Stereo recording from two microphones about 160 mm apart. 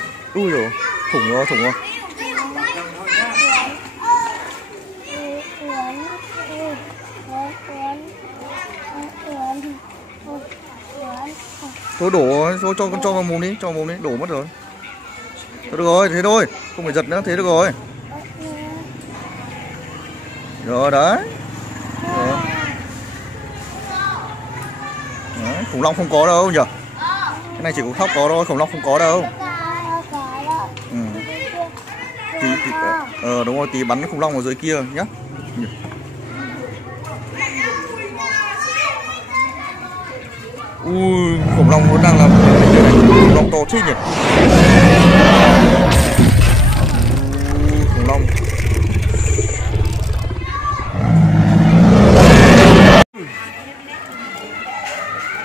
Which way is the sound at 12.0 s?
25° left (ahead or behind).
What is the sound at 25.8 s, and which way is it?
Speech, 5° left (ahead or behind).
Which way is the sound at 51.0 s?
Centre (ahead or behind).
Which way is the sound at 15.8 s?
Centre (ahead or behind).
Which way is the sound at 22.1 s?
Centre (ahead or behind).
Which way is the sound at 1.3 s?
15° left (ahead or behind).